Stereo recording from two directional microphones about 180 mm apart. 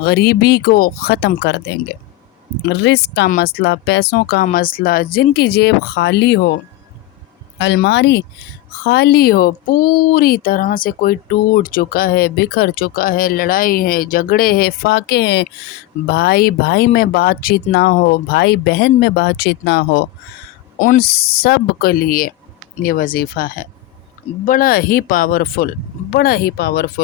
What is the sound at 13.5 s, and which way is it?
Speech, 55° left (ahead or behind).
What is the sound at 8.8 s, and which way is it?
Speech, 60° left (ahead or behind).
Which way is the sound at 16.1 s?
60° left (ahead or behind).